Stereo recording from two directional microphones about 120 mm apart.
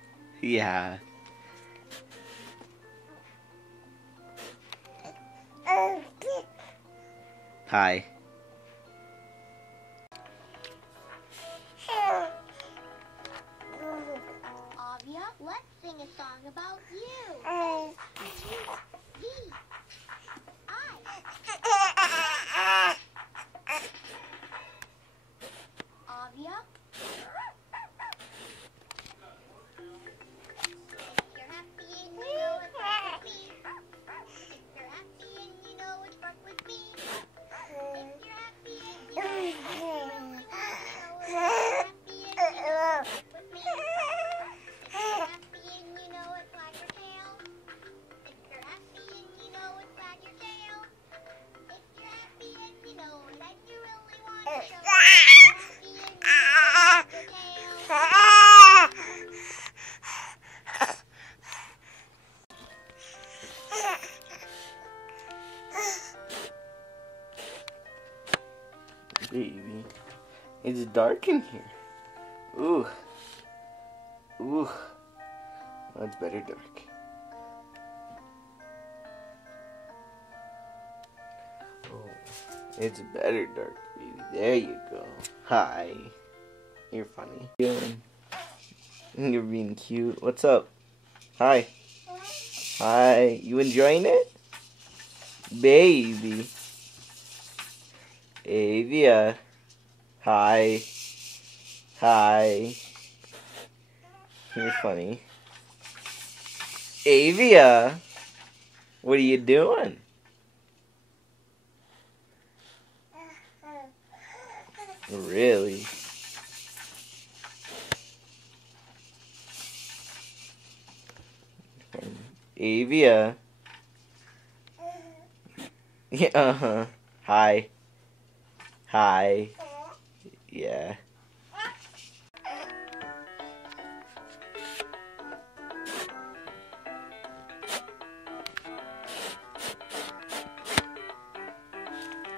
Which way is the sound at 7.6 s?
5° right (ahead or behind).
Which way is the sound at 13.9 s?
25° left (ahead or behind).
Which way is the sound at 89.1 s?
10° right (ahead or behind).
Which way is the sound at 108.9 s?
5° right (ahead or behind).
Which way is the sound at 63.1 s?
Centre (ahead or behind).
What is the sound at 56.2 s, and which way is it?
Baby cry, centre (ahead or behind).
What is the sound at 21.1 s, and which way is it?
Laughter, centre (ahead or behind).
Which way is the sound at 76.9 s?
30° left (ahead or behind).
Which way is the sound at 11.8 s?
Centre (ahead or behind).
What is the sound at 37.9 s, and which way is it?
Child singing, 20° left (ahead or behind).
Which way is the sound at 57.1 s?
25° left (ahead or behind).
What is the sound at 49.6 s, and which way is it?
Music, 20° left (ahead or behind).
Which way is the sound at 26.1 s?
20° left (ahead or behind).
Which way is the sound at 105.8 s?
Centre (ahead or behind).